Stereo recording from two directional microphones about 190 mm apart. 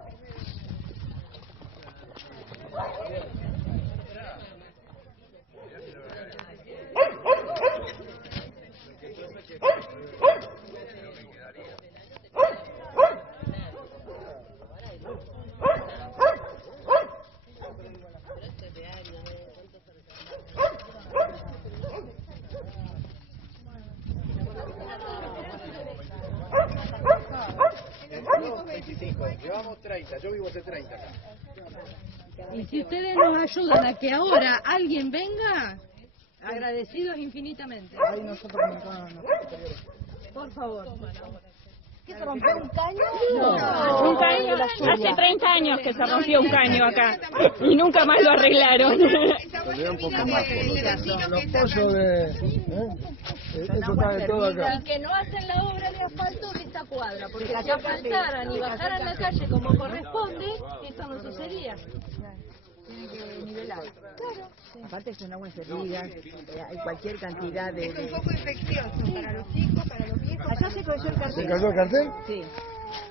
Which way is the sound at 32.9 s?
55° left (ahead or behind).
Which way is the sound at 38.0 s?
15° left (ahead or behind).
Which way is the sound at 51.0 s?
55° left (ahead or behind).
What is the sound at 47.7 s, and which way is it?
A woman's voice, 30° left (ahead or behind).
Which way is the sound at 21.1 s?
30° right (ahead or behind).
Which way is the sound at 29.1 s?
45° left (ahead or behind).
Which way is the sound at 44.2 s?
15° left (ahead or behind).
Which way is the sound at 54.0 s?
15° left (ahead or behind).